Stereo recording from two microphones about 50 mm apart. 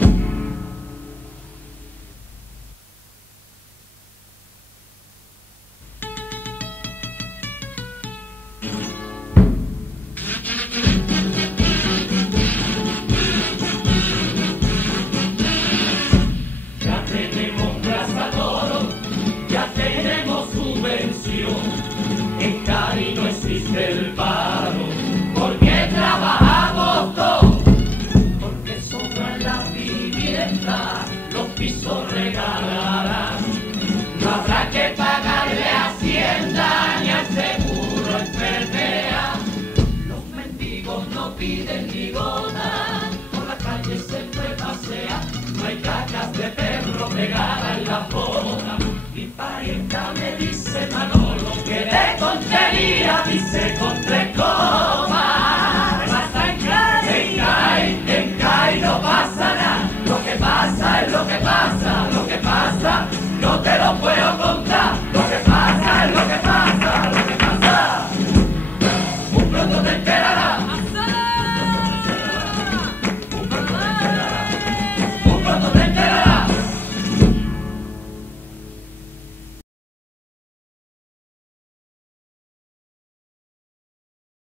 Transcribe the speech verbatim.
El paro, porque trabajamos todos, porque sobra la vivienda, los pisos regalarán, no habrá que pagarle a Hacienda ni al seguro enfermera, los mendigos no piden ni gota, por la calle siempre pasea, no hay cacas de perro pegadas en la boca. Mi parienta me dice Manolo que de tontería dice con tres copas. Pasa en Cádiz, en Cádiz, en Cádiz no pasa nada. Lo que pasa es lo que pasa, lo que pasa no te lo puedo contar. Lo que pasa es lo que pasa, lo que pasa. Un pronto te enterarás. Un pronto te enterarás. Un pronto te enterarás.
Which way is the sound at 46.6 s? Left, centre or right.
Left.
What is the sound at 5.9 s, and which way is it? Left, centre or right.
Music, left.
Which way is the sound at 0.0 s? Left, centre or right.
Left.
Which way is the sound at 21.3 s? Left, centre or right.
Left.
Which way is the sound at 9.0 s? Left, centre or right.
Left.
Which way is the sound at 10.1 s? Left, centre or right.
Left.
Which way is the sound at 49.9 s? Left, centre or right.
Left.